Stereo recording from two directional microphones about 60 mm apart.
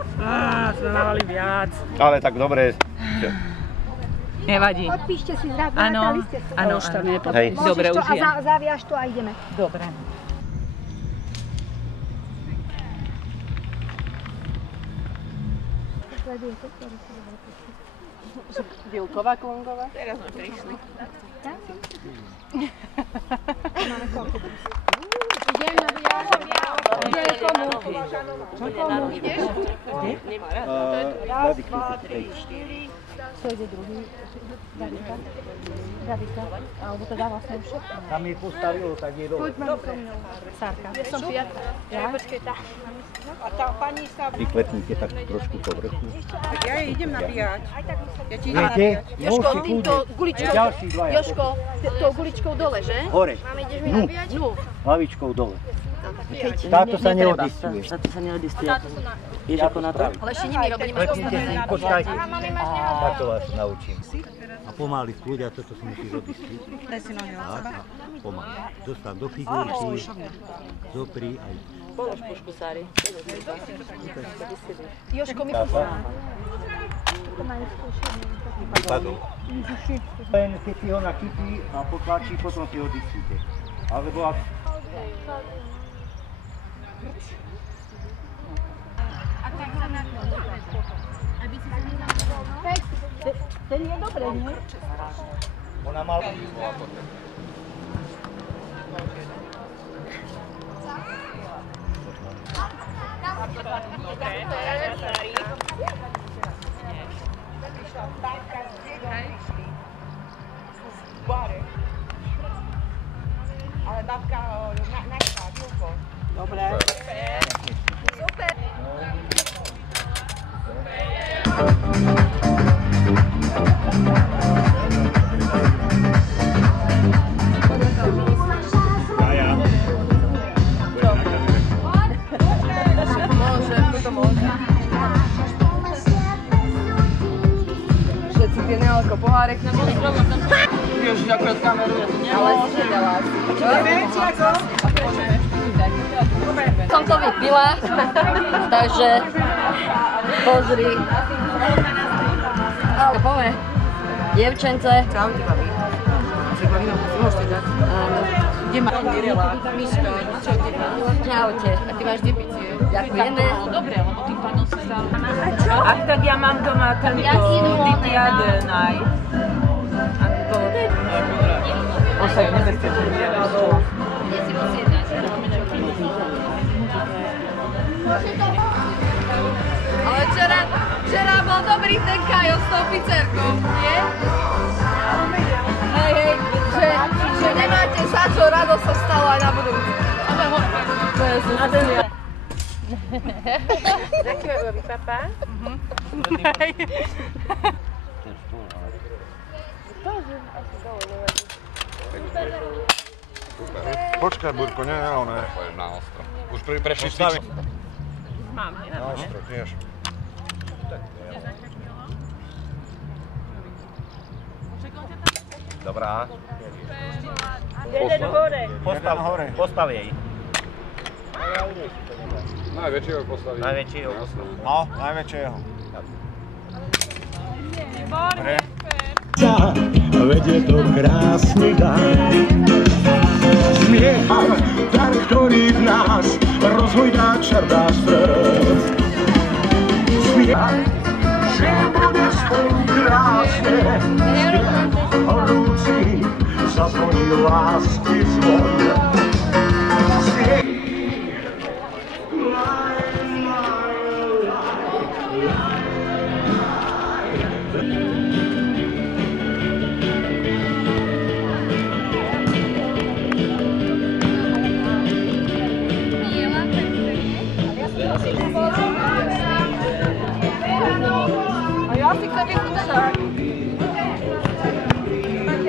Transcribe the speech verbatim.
Á, sme mali viac. Ale tak dobre. Nevadí. Odpíšte si, vrátali ste sa. Áno, áno. Dobre, už je. A zaviaž to a ideme. Dobre. Dielková Kolungová? Teraz sme prišli. Máme koľko? Idem na viažu. Idem komu? Čo komu? Ideš? Kde? Raz, dva, tri, štyri. Co ide druhý? Davika? Davika? Alebo to dá vlastne už všetko? Tam je postavilo, tak je dole. Poďme so mnou. Sárka. Ja som piata. Ja? Počkej, tá. A tá pani sa... Vykvetnite tak trošku po vrchu. Tak ja jej idem nabíjať. Ja ti idem nabíjať. Jožko, týmto guličkou... Jožko, tou guličkou dole, že? Hore. Máme ideš mi nabíjať? No. Hlavičkou dole. Táto sa neodistuje. Táto sa neodistuje. Vieš ako na to? Ale ešte nimi robíme postavené. Počkajte. Tak to vás naučím. A pomaly v kľude, a toto si musíš odistiť. Daj si nohy od seba. Pomaly. Zostav do figurky. Zopri aj... Polož pušku, Sári. Jožko, mi pomáha. Vypadol. Len keď si ho nakýpi a potlačí, potom si ho odistíte. Alebo ak... A tak sa nakladí. Aby si sa nezakladal, no? Ten je dobré, nie? Ona mal... Ale babka našla, Vilko. Dobre. Super. Všetci tie nealko pohárek na boli zrovna tam. Ježiš, akorát kameru, ja to nemôžem. Ale si dala asi. Čo je či ako? Som to vypila, takže pozri. Ale pome, dievčence. Čaute, babi. Môžete dať. Áno. Kde má Mirela? Miška, čaute. Čaute. A ty máš depicie? Ďakujeme. Dobre, lebo tým pádom si stále. A čo? Ach, tak ja mám doma tento Dipiade naj. Ako... Osaj, nebezpečne. Kde si musí dať? Ale včera, včera bol dobrý ten Kajo s tou pizzerkou, nie? Hej, hej, že, že nemáte za čo, radosť sa stalo aj na budúci. To je super. Ďakujem, robí papa. Hej. Počkaj, Burko, nie, ja ne. Pojem na ostro. Už prvý prešli stavy. Mám, nie? Na ostro, tiež. Dobrá. Jeden hore. Postav hore. Postav jej. Najväčšieho postaví. Najväčšieho postaví. No, najväčšieho. Dobre. Vedie to krásny dar. Smiecham dar, ktorý v nás rozhojdá čardá srdc. Smiecham, že bude spolu krásne. Horúci zazvoní lásky zvon. Smiecham. A ja si chcem vyskúšať.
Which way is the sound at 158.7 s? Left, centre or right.
Centre.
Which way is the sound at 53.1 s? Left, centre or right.
Right.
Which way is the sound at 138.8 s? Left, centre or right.
Right.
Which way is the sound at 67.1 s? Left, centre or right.
Centre.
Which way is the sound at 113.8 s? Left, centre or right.
Centre.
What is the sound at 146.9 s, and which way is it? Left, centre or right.
Speech, centre.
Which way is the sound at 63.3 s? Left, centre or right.
Centre.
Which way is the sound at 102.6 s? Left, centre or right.
Centre.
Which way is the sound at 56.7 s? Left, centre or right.
Right.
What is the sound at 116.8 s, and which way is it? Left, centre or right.
Honk, centre.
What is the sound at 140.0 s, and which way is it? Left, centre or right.
Speech, centre.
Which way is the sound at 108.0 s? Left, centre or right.
Centre.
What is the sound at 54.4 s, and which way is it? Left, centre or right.
Speech, right.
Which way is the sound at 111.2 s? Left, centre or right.
Right.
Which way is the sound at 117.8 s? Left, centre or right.
Centre.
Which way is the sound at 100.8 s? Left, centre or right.
Centre.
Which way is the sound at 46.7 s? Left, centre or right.
Left.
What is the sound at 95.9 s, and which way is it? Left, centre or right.
Speech, centre.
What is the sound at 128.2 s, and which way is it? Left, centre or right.
Music, left.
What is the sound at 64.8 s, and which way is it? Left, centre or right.
Speech, centre.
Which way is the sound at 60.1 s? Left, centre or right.
Centre.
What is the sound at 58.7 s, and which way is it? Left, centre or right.
Speech, right.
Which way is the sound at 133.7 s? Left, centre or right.
Left.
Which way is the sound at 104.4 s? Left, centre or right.
Centre.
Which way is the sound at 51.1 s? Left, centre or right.
Right.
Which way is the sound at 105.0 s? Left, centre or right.
Centre.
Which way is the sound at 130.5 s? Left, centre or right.
Left.